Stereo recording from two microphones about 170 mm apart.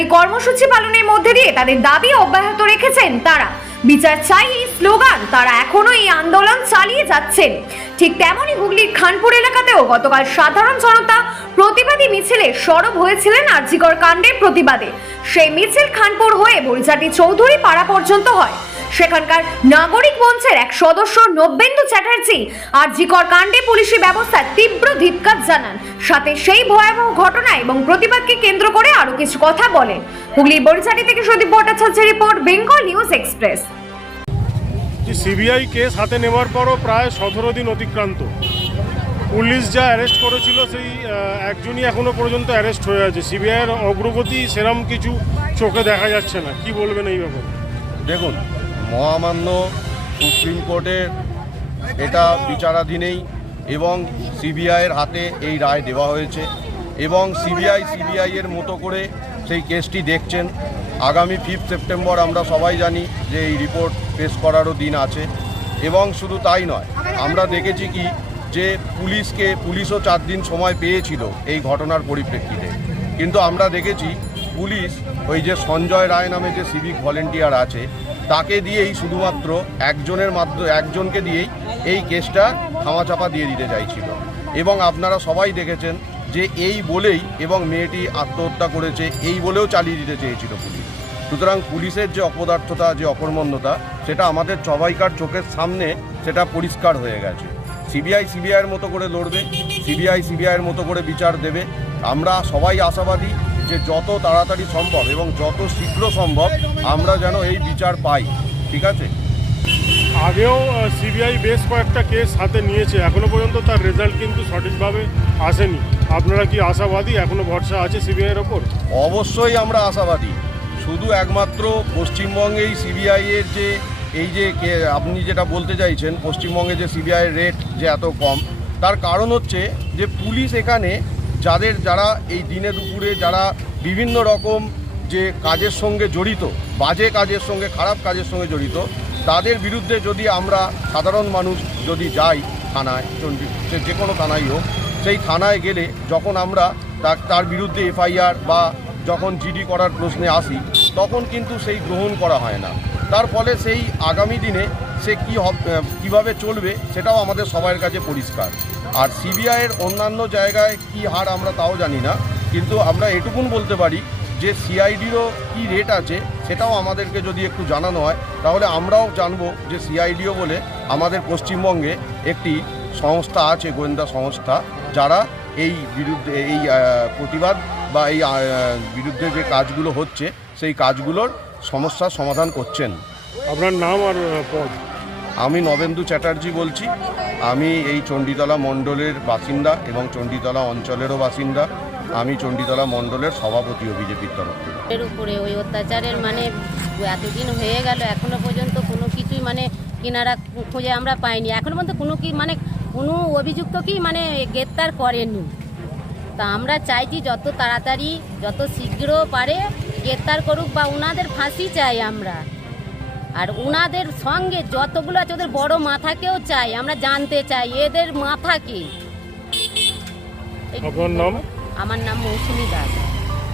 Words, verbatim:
কর্মসূচি পালনের মধ্যে দিয়ে তাদের দাবি অব্যাহত রেখেছেন তারা। বিচার চাই এই স্লোগান তারা এখনো এই আন্দোলন চালিয়ে যাচ্ছেন। ঠিক তেমনই হুগলির খানপুর এলাকাতেও গতকাল সাধারণ জনতা প্রতিবাদী মিছিলে সরব হয়েছিলেন আরজিকর কাণ্ডের প্রতিবাদে। সেই মিছিল খানপুর হয়ে বরিচাটি চৌধুরী পাড়া পর্যন্ত হয়। সেখানকার নাগরিক মঞ্চের এক সদস্য নব্যেন্দু চ্যাটার্জি আরজিকর কাণ্ডে পুলিশি ব্যবস্থার তীব্র ধিক্কার জানান, সাথে সেই ভয়াবহ ঘটনা এবং প্রতিবাদকে কেন্দ্র করে আরো কিছু কথা বলেন। হুগলি বরিচাটি থেকে সদীপ ভট্টাচার্যের report, Bengal news express. CBI case হাতে নেওয়ার পরও প্রায় সতেরো দিন অতিক্রান্ত। পুলিশ যা অ্যারেস্ট করেছিল সেই একজনই এখনো পর্যন্ত অ্যারেস্ট হয়ে আছে। সিবিআইয়ের অগ্রগতি সেরম কিছু চোখে দেখা যাচ্ছে না, কি বলবেন এই ব্যাপারে? দেখুন, মহামান্য সুপ্রিম কোর্টের এটা বিচারাধীনেই এবং সিবিআইয়ের হাতে এই রায় দেওয়া হয়েছে এবং সিবিআই সিবিআইয়ের মতো করে সেই কেসটি দেখছেন। আগামী ফিফথ সেপ্টেম্বর আমরা সবাই জানি যে এই রিপোর্ট পেশ করারও দিন আছে এবং শুধু তাই নয়, আমরা দেখেছি কি যে পুলিশকে পুলিশও চার দিন সময় পেয়েছিল এই ঘটনার পরিপ্রেক্ষিতে, কিন্তু আমরা দেখেছি পুলিশ ওই যে সঞ্জয় রায় নামে যে সিভিক ভলেন্টিয়ার আছে তাকে দিয়েই শুধুমাত্র একজনের মাধ্যমে একজনকে দিয়েই এই কেসটা ধামাচাপা দিয়ে দিতে চাইছিল এবং আপনারা সবাই দেখেছেন যে এই বলেই এবং মেয়েটি আত্মহত্যা করেছে এই বলেও চালিয়ে দিতে চেয়েছিল পুলিশ। সুতরাং পুলিশের যে অপদার্থতা, যে অকর্মণ্যতা, সেটা আমাদের সবাইকার চোখের সামনে সেটা পরিষ্কার হয়ে গেছে। সিবিআই সিবিআইয়ের মতো করে লড়বে, সিবিআই সিবিআইয়ের মতো করে বিচার দেবে। আমরা সবাই আশাবাদী যে যত তাড়াতাড়ি সম্ভব এবং যত শীঘ্র সম্ভব আমরা যেন এই বিচার পাই। ঠিক আছে, আগেও সিবিআই বেশ কয়েকটা কেস হাতে নিয়েছে, এখনো পর্যন্ত তার রেজাল্ট কিন্তু সঠিকভাবে আসেনি। আপনারা কি আশাবাদী? এখনো ভরসা আছে সিবিআইয়ের ওপর? অবশ্যই আমরা আশাবাদী। শুধু একমাত্র পশ্চিমবঙ্গেই সিবিআইয়ের যে এই যে আপনি যেটা বলতে চাইছেন, পশ্চিমবঙ্গে যে সিবিআইয়ের রেট যে এত কম, তার কারণ হচ্ছে যে পুলিশ এখানে যাদের যারা এই দিনে দুপুরে যারা বিভিন্ন রকম যে কাজের সঙ্গে জড়িত, বাজে কাজের সঙ্গে, খারাপ কাজের সঙ্গে জড়িত, তাদের বিরুদ্ধে যদি আমরা সাধারণ মানুষ যদি যাই থানায়, যে কোনো থানায় হোক, সেই থানায় গেলে যখন আমরা তার বিরুদ্ধে এফআইআর বা যখন জিডি করার প্রশ্নে আসি তখন কিন্তু সেই গ্রহণ করা হয় না। তার ফলে সেই আগামী দিনে সে কী কীভাবে চলবে সেটাও আমাদের সবার কাছে পরিষ্কার। আর সিবিআইয়ের অন্যান্য জায়গায় কী হার আমরা তাও জানি না, কিন্তু আমরা এটুকুন বলতে পারি যে সিআইডিরও কী রেট আছে সেটাও আমাদেরকে যদি একটু জানানো হয় তাহলে আমরাও জানবো যে সিআইডিও বলে আমাদের পশ্চিমবঙ্গে একটি সংস্থা আছে, গোয়েন্দা সংস্থা, যারা এই বিরুদ্ধে এই প্রতিবাদ বা এই বিরুদ্ধে যে কাজগুলো হচ্ছে সেই কাজগুলোর সমস্যার সমাধান করছেন। আপনার নাম আর পদ? আমি নবেন্দু চ্যাটার্জি বলছি। আমি এই চণ্ডীতলা মণ্ডলের বাসিন্দা এবং চণ্ডীতলা অঞ্চলেরও বাসিন্দা। আমি চণ্ডীতলা মণ্ডলের সভাপতিও বিজেপির তরফ থেকে। এর উপরে ওই অত্যাচারের মানে এতদিন হয়ে গেল, এখনো পর্যন্ত কোনো কিছুই মানে কিনারা খুঁজে আমরা পাইনি। এখনো পর্যন্ত কোনো কি মানে কোনো অভিযুক্তকেই মানে গ্রেপ্তার করেনি। তা আমরা চাইছি যত তাড়াতাড়ি যত শীঘ্র পারে গ্রেপ্তার করুক বা ওনাদের ফাঁসি চাই আমরা। আর ওনাদের সঙ্গে যতগুলো আছে ওদের বড় মাথাকেও চাই, আমরা জানতে চাই এদের মাথা কি। আপনার নাম? আমার নাম মৌসুমী দাস।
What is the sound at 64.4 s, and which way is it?
Speech, 10° left (ahead or behind).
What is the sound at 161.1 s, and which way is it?
Speech, 5° left (ahead or behind).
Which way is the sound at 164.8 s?
10° left (ahead or behind).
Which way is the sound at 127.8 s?
5° left (ahead or behind).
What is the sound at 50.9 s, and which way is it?
Speech, 5° left (ahead or behind).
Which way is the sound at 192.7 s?
5° left (ahead or behind).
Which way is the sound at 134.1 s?
10° left (ahead or behind).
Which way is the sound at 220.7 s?
Centre (ahead or behind).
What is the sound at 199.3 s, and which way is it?
A man's voice, 5° left (ahead or behind).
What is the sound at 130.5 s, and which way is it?
Speech, 10° left (ahead or behind).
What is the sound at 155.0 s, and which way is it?
Speech, 5° left (ahead or behind).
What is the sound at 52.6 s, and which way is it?
Speech, 5° left (ahead or behind).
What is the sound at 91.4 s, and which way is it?
Speech, 5° left (ahead or behind).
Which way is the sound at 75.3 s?
10° left (ahead or behind).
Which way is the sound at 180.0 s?
5° left (ahead or behind).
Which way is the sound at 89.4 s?
5° left (ahead or behind).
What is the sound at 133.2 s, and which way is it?
Speech, 10° left (ahead or behind).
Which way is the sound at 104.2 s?
10° left (ahead or behind).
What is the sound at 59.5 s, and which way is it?
Speech, 5° left (ahead or behind).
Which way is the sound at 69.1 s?
5° left (ahead or behind).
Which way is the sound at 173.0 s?
5° left (ahead or behind).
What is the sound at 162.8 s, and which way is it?
Speech, 10° left (ahead or behind).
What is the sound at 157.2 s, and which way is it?
Speech, 5° left (ahead or behind).